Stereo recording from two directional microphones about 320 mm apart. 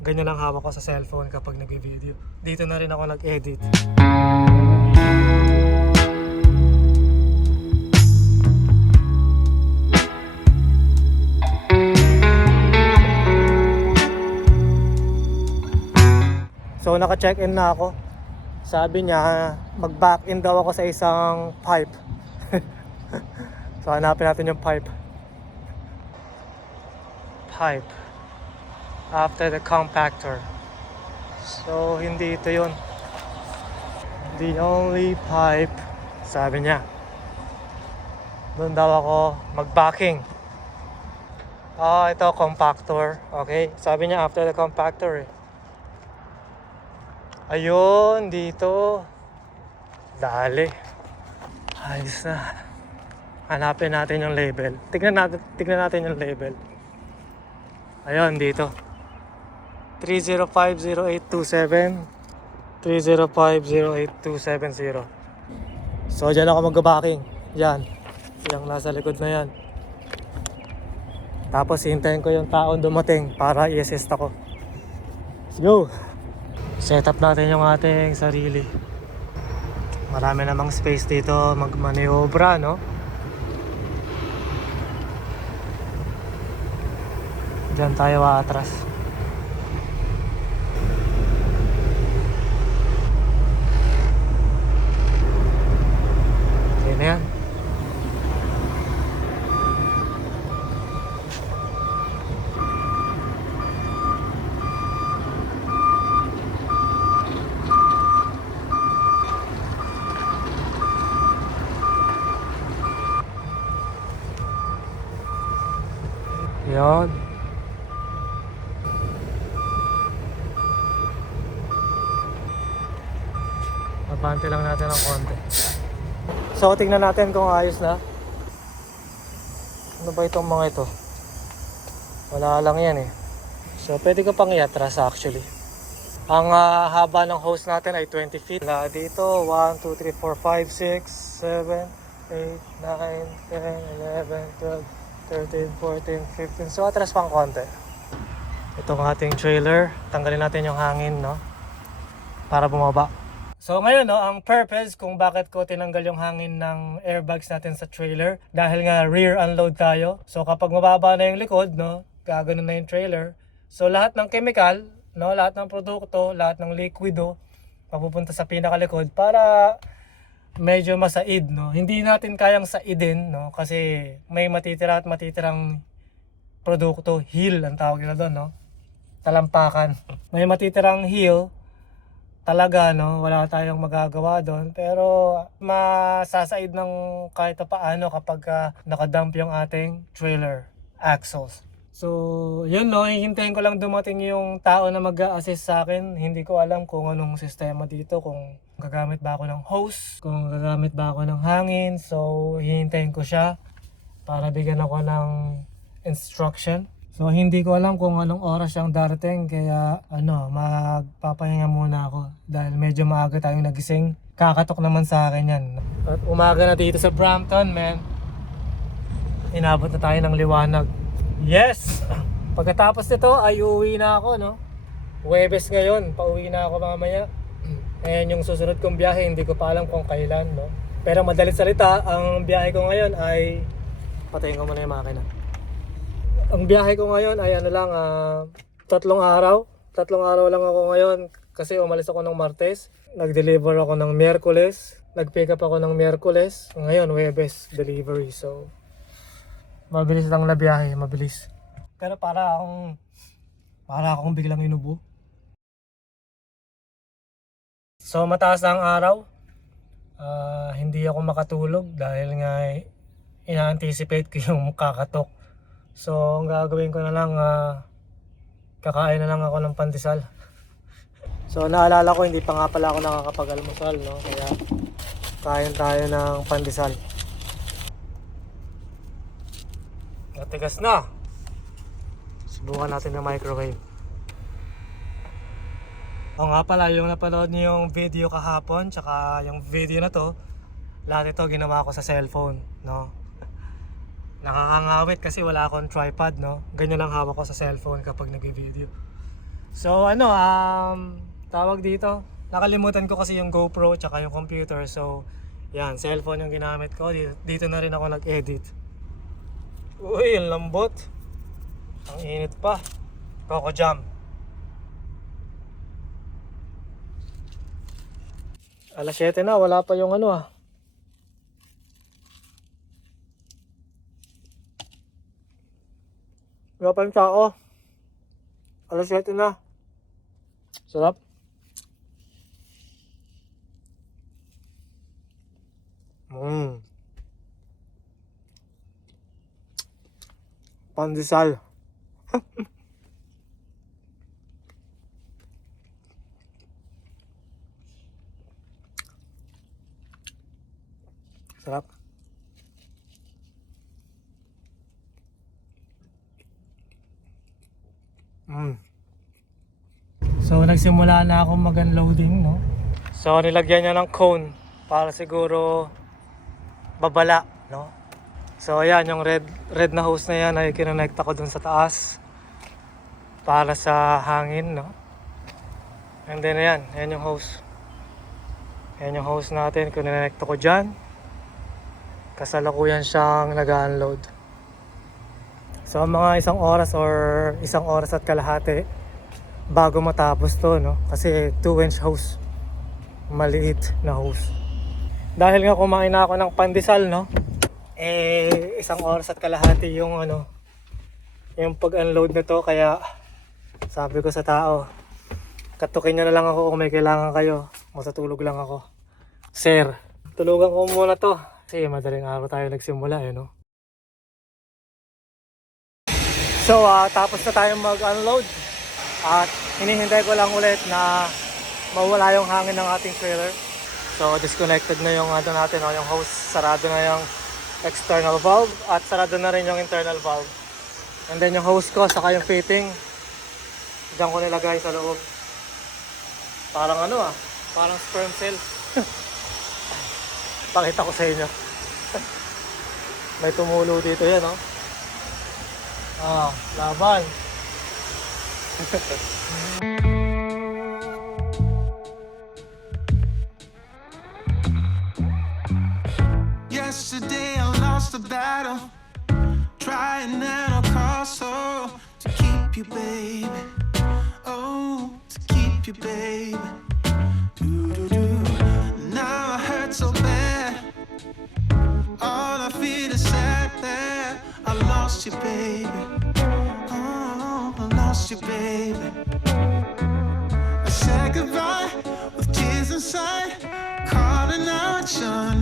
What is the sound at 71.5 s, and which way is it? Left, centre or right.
Speech, centre.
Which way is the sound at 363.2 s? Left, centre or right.
Centre.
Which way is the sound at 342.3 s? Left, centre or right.
Centre.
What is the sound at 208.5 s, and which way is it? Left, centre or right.
Speech, centre.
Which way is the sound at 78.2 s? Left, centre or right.
Right.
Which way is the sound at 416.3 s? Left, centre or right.
Left.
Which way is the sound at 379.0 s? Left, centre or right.
Centre.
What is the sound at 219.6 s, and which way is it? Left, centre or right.
Speech, centre.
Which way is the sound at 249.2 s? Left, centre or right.
Centre.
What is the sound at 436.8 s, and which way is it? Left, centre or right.
Speech, centre.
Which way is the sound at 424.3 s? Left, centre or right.
Centre.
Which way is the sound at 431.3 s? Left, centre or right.
Centre.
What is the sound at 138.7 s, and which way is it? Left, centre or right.
Speech, centre.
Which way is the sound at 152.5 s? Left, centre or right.
Centre.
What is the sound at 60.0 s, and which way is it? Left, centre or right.
Speech, centre.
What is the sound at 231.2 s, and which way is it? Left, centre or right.
Speech, centre.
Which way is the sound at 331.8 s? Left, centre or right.
Centre.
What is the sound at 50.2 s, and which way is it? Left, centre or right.
Speech, centre.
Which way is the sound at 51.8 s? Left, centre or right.
Centre.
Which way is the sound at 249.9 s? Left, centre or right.
Centre.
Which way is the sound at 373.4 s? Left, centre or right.
Centre.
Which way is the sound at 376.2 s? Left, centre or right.
Centre.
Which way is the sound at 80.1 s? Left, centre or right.
Centre.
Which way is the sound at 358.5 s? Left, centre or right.
Centre.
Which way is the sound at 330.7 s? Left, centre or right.
Centre.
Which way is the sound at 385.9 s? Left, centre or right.
Centre.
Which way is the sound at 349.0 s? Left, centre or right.
Centre.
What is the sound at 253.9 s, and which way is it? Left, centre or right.
Speech, centre.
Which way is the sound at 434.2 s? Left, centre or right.
Centre.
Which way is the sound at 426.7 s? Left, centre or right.
Centre.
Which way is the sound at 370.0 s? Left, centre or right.
Centre.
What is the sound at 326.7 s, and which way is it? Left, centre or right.
Speech, centre.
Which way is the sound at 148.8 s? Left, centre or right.
Centre.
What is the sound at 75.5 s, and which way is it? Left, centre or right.
Speech, centre.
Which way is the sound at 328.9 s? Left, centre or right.
Centre.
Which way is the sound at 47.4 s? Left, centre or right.
Centre.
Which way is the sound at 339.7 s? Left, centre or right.
Centre.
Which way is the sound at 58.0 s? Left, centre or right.
Centre.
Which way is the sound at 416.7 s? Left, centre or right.
Centre.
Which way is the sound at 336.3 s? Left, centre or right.
Centre.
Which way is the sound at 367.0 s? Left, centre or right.
Centre.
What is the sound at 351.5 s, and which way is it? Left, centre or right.
Chewing, centre.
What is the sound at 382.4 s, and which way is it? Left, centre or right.
Speech, centre.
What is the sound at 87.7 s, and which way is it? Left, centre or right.
Speech, centre.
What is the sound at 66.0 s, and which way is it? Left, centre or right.
A man's voice, centre.